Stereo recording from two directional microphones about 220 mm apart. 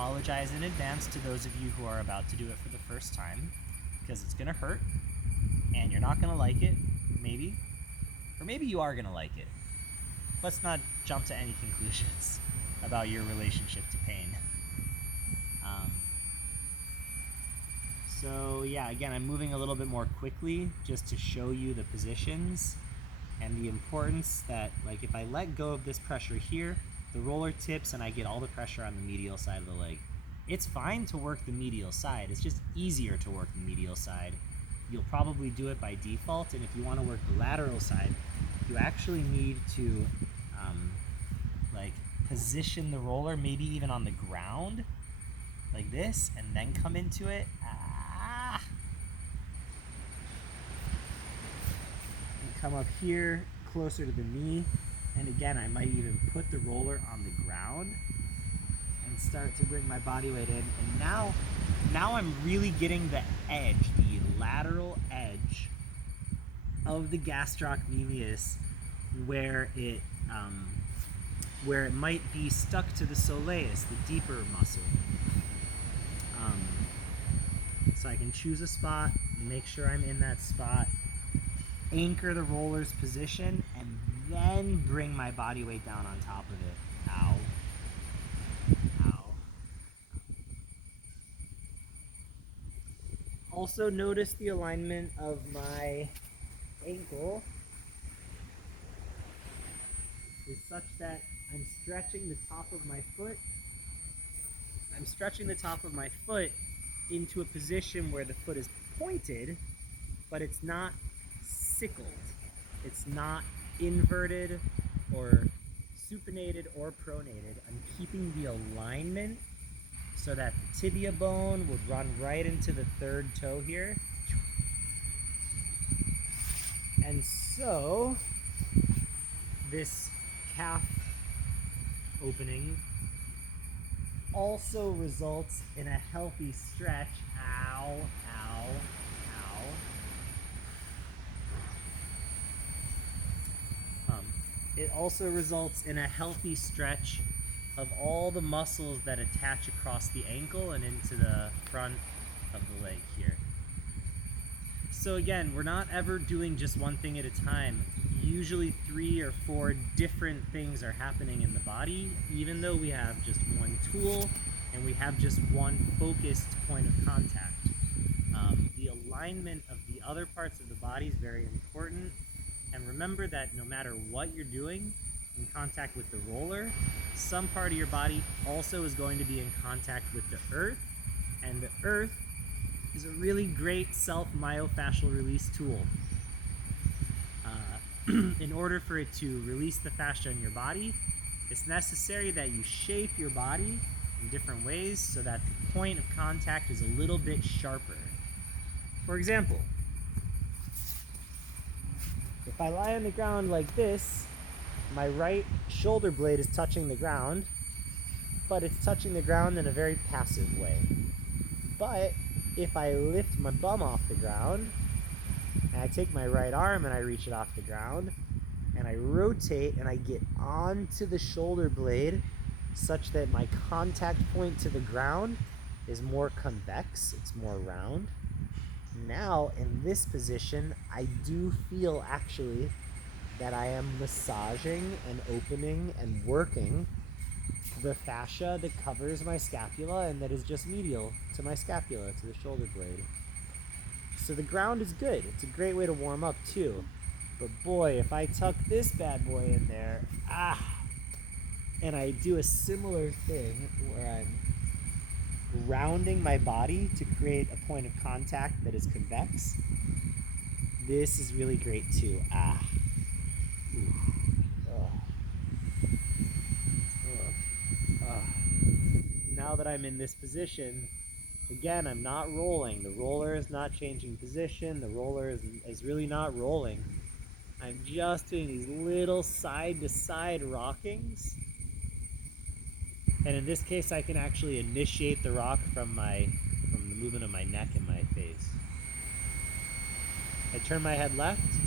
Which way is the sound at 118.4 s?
5° right (ahead or behind).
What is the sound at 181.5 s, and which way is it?
Speech, centre (ahead or behind).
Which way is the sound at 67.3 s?
5° left (ahead or behind).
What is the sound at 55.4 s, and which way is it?
Speech, 10° left (ahead or behind).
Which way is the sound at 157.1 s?
Centre (ahead or behind).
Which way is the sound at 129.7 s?
10° left (ahead or behind).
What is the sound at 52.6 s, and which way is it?
Speech, 10° left (ahead or behind).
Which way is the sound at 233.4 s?
5° right (ahead or behind).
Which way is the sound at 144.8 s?
10° left (ahead or behind).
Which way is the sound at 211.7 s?
5° right (ahead or behind).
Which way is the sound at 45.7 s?
Centre (ahead or behind).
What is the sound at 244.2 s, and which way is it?
Speech, 5° right (ahead or behind).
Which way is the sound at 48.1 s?
Centre (ahead or behind).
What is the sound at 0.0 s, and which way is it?
Speech, centre (ahead or behind).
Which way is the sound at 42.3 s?
Centre (ahead or behind).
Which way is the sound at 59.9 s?
5° left (ahead or behind).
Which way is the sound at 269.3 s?
5° right (ahead or behind).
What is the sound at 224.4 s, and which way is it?
Speech, 5° right (ahead or behind).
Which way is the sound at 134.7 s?
10° left (ahead or behind).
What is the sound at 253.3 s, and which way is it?
Speech, 20° left (ahead or behind).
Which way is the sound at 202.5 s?
Centre (ahead or behind).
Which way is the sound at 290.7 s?
5° right (ahead or behind).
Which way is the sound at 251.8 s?
5° right (ahead or behind).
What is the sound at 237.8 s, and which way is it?
Speech, 5° right (ahead or behind).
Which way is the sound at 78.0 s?
5° left (ahead or behind).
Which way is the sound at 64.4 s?
Centre (ahead or behind).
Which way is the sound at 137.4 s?
5° left (ahead or behind).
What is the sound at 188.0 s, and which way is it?
Speech, centre (ahead or behind).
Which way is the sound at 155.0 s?
Centre (ahead or behind).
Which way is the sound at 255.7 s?
Centre (ahead or behind).